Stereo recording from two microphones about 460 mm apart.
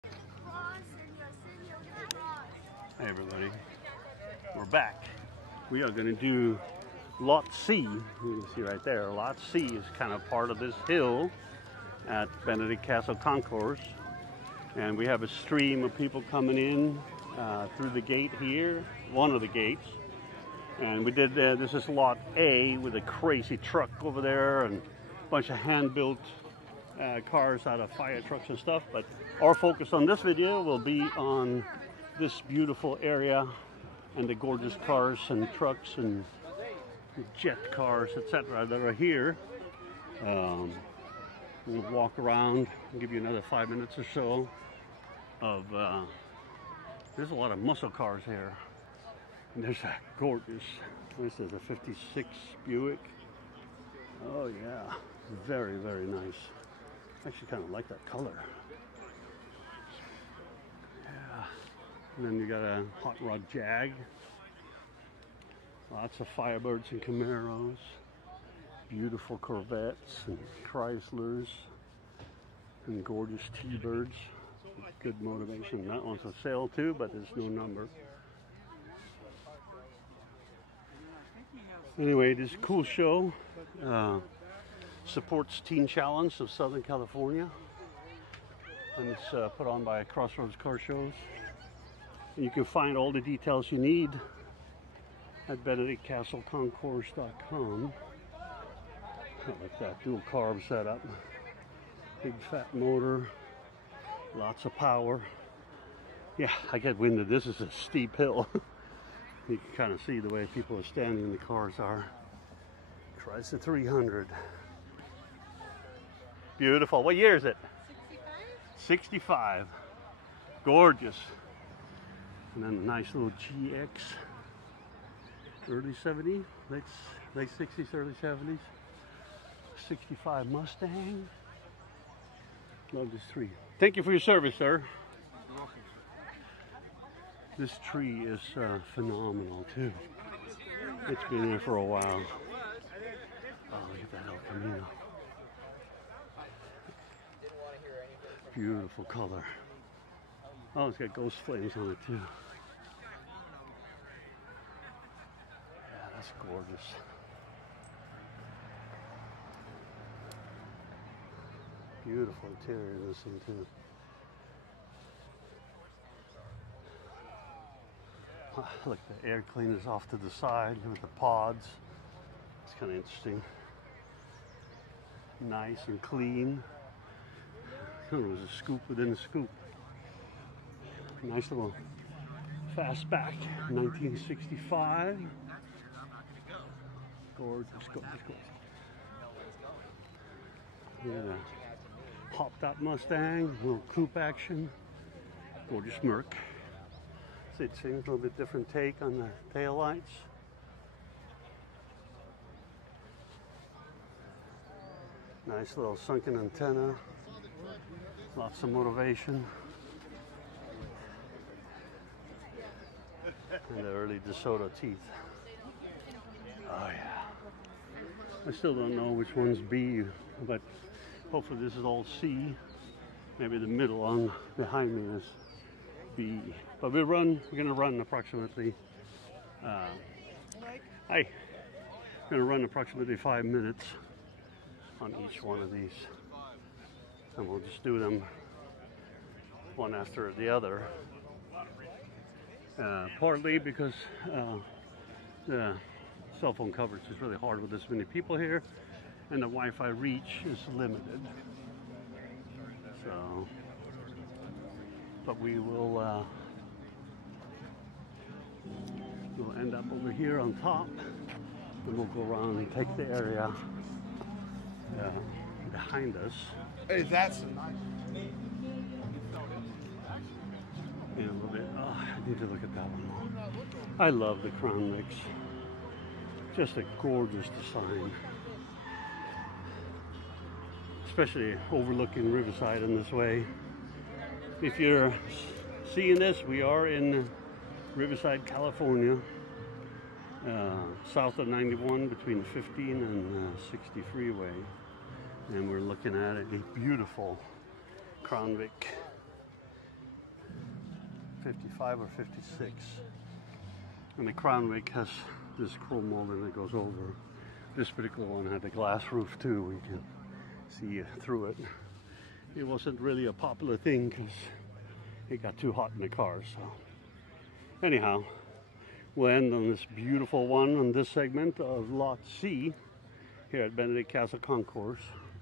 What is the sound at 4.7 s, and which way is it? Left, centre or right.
Speech, left.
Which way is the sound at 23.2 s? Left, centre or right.
Centre.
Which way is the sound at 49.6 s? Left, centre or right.
Left.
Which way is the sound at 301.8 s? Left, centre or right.
Left.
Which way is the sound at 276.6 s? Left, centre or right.
Centre.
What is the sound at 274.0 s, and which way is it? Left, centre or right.
Speech, centre.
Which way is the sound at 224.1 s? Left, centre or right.
Centre.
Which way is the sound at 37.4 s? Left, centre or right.
Left.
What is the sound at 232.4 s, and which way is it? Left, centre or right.
Speech, left.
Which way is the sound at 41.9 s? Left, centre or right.
Left.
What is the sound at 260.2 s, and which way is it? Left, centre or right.
Speech, left.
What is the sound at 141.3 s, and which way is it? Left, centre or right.
Speech, centre.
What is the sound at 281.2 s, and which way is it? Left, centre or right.
Speech, left.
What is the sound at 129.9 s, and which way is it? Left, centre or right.
Speech, left.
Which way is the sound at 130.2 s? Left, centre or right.
Left.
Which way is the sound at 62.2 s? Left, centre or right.
Left.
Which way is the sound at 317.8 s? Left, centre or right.
Centre.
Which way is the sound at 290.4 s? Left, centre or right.
Centre.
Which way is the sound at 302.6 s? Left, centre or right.
Left.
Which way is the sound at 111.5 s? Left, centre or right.
Left.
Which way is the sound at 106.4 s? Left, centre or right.
Centre.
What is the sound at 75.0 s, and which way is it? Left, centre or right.
Speech, centre.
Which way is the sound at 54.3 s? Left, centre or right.
Centre.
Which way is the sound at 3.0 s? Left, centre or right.
Left.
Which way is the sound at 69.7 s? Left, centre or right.
Centre.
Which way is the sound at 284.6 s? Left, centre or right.
Centre.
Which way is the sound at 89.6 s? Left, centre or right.
Left.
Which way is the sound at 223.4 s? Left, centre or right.
Left.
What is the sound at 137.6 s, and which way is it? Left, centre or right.
Speech, left.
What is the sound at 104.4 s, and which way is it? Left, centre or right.
Speech, left.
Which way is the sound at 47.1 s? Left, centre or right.
Left.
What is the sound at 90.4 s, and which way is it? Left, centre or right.
Speech, left.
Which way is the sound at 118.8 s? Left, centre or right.
Left.